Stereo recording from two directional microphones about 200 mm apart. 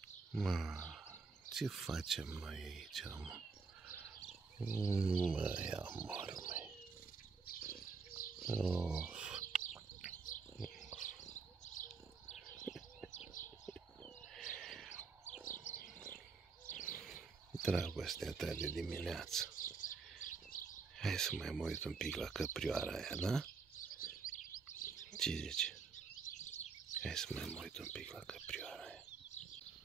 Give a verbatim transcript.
Mă, ce facem noi aici, mă? Măi, amor meu. Oh. Dragostea ta de dimineață. Hai să mai mă uit un pic la căprioara aia, da? Ce zici? Hai să mai mă uit un pic la căprioara aia.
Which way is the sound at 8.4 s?
Centre (ahead or behind).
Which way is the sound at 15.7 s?
35° left (ahead or behind).